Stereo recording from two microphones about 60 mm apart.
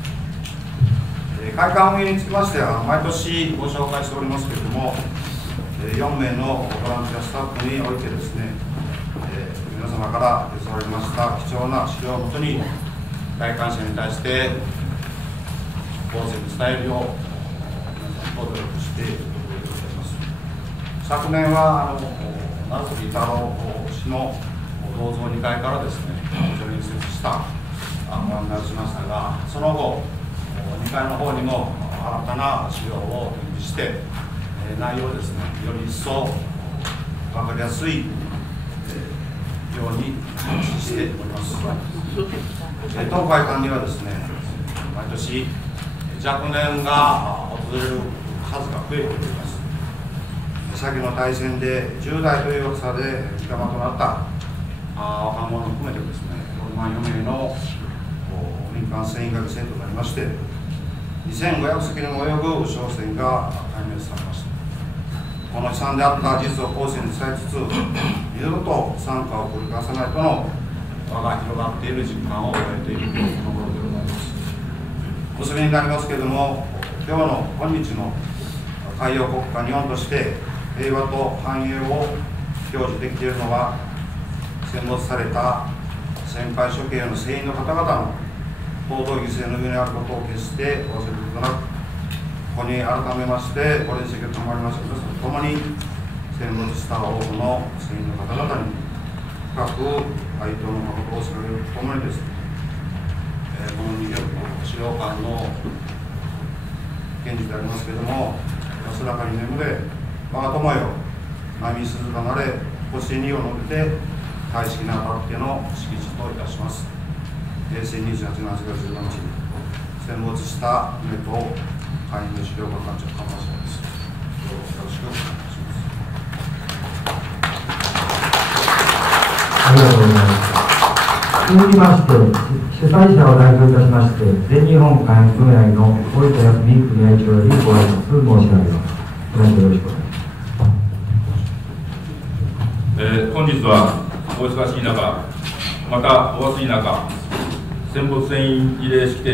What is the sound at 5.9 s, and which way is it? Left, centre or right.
A man's voice, centre.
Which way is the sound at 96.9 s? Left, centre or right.
Centre.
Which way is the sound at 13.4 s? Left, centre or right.
Centre.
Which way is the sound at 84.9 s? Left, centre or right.
Centre.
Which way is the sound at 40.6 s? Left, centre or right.
Centre.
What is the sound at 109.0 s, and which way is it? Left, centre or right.
A man's voice, centre.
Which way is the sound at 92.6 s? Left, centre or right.
Centre.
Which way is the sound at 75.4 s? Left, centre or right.
Centre.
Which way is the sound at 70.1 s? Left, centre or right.
Centre.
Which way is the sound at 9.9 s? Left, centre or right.
Centre.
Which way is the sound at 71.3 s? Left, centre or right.
Centre.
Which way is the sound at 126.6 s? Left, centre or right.
Right.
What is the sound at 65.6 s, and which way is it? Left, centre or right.
A man's voice, centre.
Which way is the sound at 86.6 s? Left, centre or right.
Centre.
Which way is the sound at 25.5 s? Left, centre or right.
Centre.